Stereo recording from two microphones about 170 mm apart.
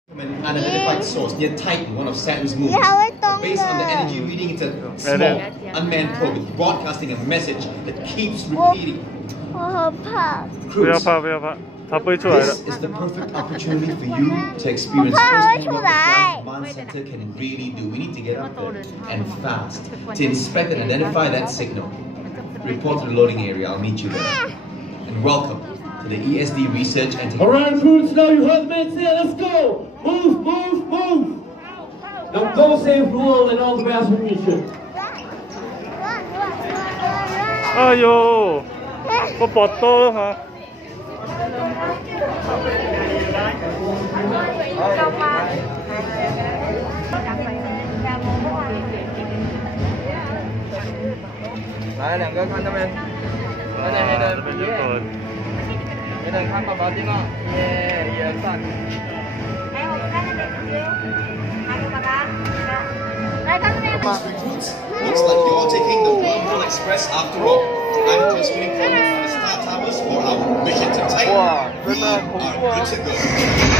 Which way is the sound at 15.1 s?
10° left (ahead or behind).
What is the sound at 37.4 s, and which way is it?
A child's voice, 10° left (ahead or behind).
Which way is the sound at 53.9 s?
35° right (ahead or behind).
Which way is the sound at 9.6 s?
10° left (ahead or behind).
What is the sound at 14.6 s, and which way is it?
A woman's voice, 30° left (ahead or behind).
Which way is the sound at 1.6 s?
35° left (ahead or behind).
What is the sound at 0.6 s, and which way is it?
A man's voice, 5° left (ahead or behind).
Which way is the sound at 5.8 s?
35° left (ahead or behind).